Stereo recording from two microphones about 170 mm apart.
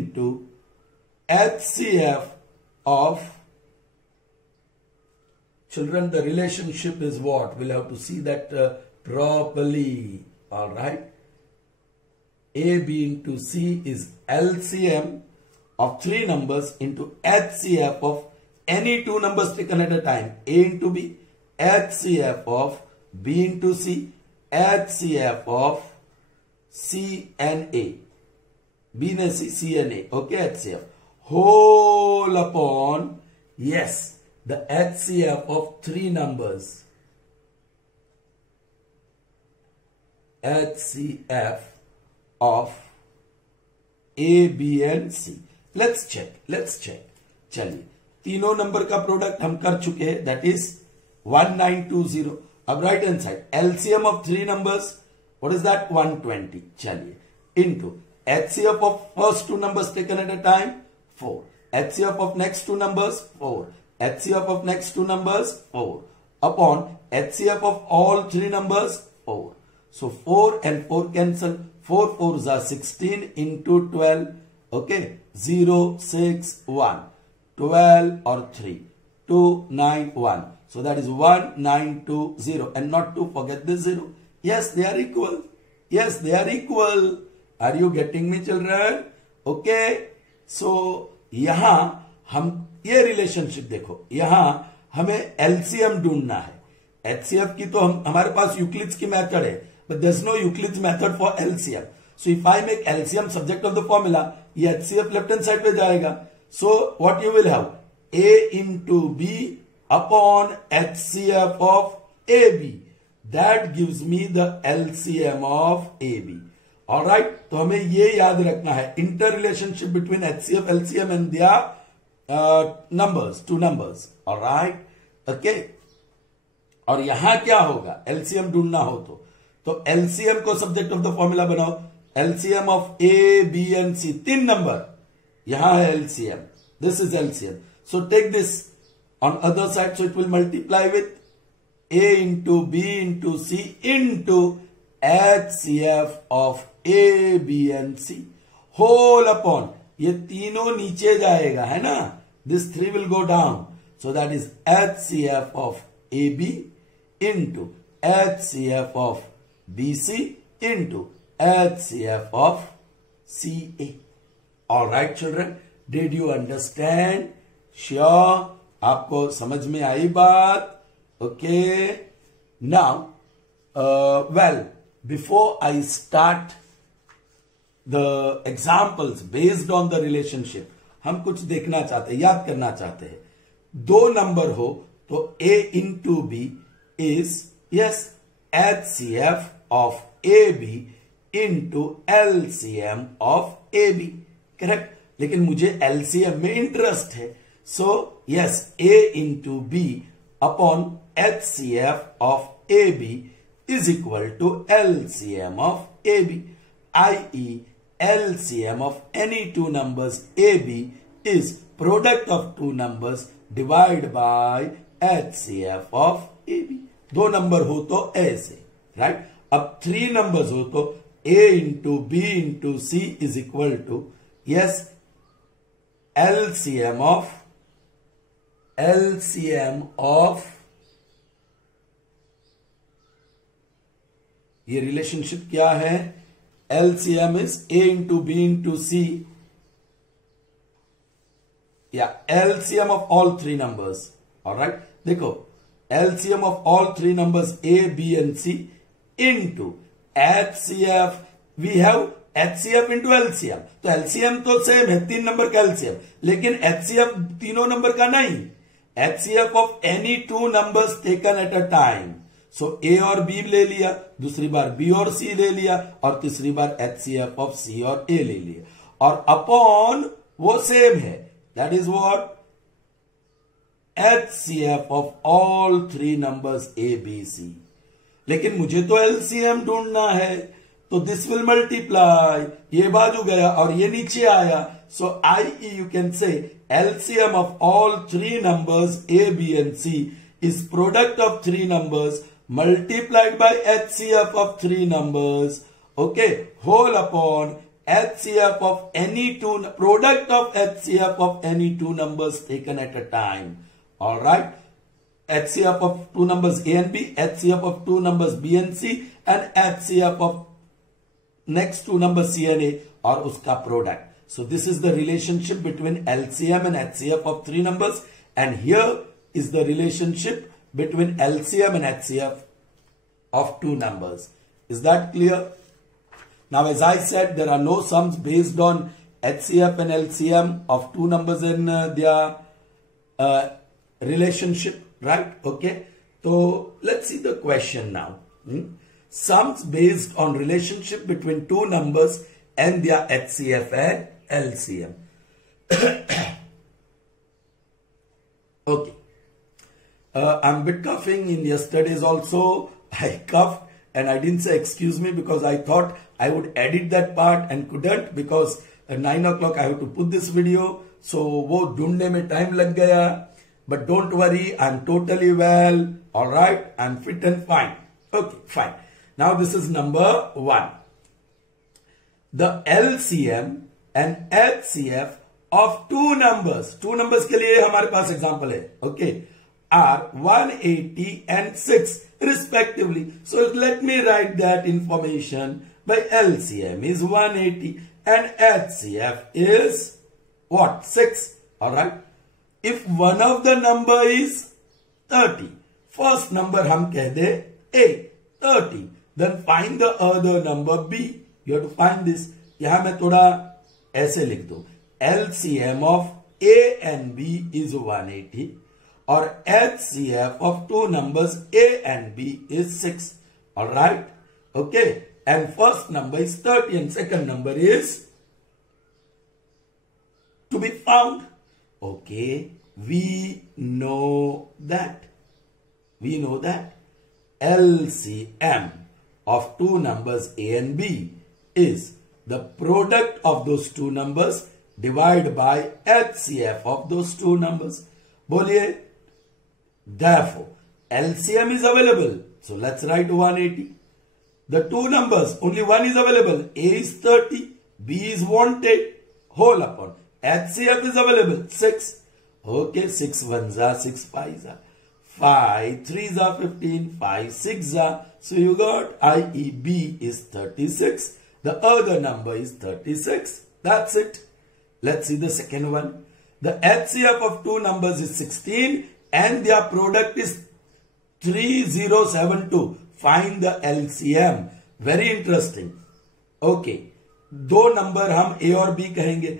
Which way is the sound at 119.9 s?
50° left (ahead or behind).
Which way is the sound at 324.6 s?
45° left (ahead or behind).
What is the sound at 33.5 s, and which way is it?
Speech, 60° left (ahead or behind).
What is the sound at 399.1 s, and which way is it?
A man's voice, 50° left (ahead or behind).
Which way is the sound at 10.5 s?
70° left (ahead or behind).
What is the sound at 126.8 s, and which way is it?
Speech, 40° left (ahead or behind).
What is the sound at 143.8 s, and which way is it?
Speech, 45° left (ahead or behind).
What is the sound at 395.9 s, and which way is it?
A man's voice, 50° left (ahead or behind).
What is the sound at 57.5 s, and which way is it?
A man's voice, 40° left (ahead or behind).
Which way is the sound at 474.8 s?
55° left (ahead or behind).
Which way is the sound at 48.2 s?
40° left (ahead or behind).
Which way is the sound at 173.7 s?
30° left (ahead or behind).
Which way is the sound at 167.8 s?
45° left (ahead or behind).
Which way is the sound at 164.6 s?
55° left (ahead or behind).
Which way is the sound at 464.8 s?
55° left (ahead or behind).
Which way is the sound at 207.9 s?
45° left (ahead or behind).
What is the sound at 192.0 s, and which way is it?
Speech, 50° left (ahead or behind).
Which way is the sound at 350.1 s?
55° left (ahead or behind).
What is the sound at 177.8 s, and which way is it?
Speech, 45° left (ahead or behind).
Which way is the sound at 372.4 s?
55° left (ahead or behind).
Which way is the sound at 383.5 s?
55° left (ahead or behind).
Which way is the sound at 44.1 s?
40° left (ahead or behind).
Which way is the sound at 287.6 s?
45° left (ahead or behind).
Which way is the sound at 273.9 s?
45° left (ahead or behind).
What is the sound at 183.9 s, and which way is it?
Speech, 50° left (ahead or behind).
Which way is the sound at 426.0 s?
50° left (ahead or behind).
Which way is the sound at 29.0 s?
40° left (ahead or behind).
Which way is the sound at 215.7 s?
45° left (ahead or behind).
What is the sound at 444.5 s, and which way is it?
A man's voice, 50° left (ahead or behind).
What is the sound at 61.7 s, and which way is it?
A man's voice, 40° left (ahead or behind).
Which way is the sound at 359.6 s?
55° left (ahead or behind).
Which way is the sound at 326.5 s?
40° left (ahead or behind).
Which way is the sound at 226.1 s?
50° left (ahead or behind).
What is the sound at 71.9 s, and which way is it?
Speech, 40° left (ahead or behind).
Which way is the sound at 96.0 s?
45° left (ahead or behind).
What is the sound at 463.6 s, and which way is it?
Speech, 55° left (ahead or behind).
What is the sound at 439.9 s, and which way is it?
A man's voice, 50° left (ahead or behind).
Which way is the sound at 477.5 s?
55° left (ahead or behind).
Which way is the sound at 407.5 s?
50° left (ahead or behind).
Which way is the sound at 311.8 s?
45° left (ahead or behind).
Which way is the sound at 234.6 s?
50° left (ahead or behind).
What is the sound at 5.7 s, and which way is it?
Speech, 70° left (ahead or behind).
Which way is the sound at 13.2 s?
70° left (ahead or behind).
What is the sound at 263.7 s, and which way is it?
Speech, 45° left (ahead or behind).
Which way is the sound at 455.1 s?
45° left (ahead or behind).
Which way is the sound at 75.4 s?
40° left (ahead or behind).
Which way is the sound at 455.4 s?
50° left (ahead or behind).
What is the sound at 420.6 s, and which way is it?
A man's voice, 50° left (ahead or behind).